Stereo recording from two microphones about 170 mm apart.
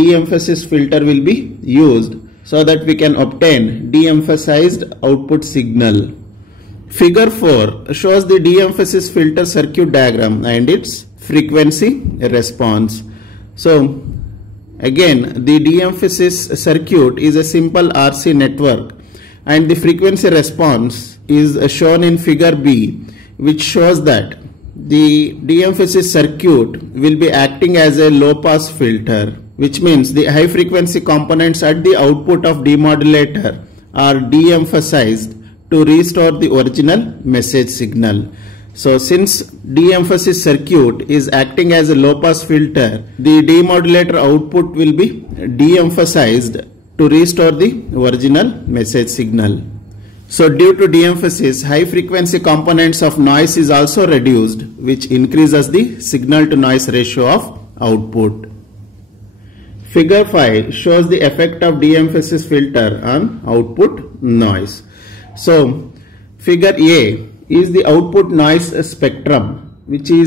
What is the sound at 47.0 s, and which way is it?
A man's voice, 60° left (ahead or behind).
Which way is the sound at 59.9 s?
50° left (ahead or behind).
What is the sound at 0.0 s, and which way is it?
A man's voice, 55° left (ahead or behind).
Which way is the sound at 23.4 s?
65° left (ahead or behind).